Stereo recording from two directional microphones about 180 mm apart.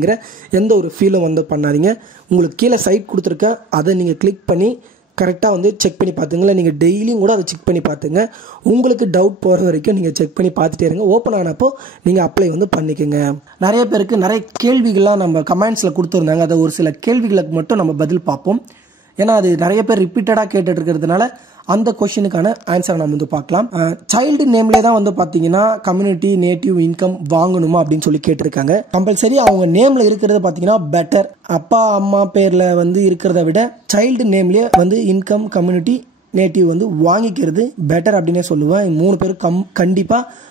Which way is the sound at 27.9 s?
45° right (ahead or behind).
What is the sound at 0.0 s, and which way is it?
Speech, 55° right (ahead or behind).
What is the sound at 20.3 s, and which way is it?
Speech, 15° right (ahead or behind).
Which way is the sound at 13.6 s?
25° right (ahead or behind).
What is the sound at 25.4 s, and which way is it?
Speech, 20° right (ahead or behind).